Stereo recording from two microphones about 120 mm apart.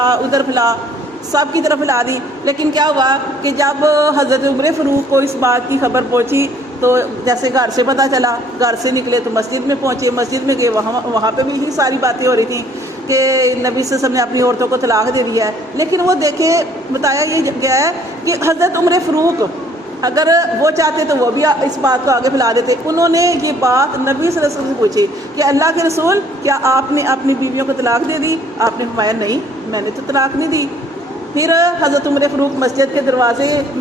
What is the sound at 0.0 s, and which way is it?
A man's voice, 30° right (ahead or behind).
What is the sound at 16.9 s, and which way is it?
A man's voice, 25° right (ahead or behind).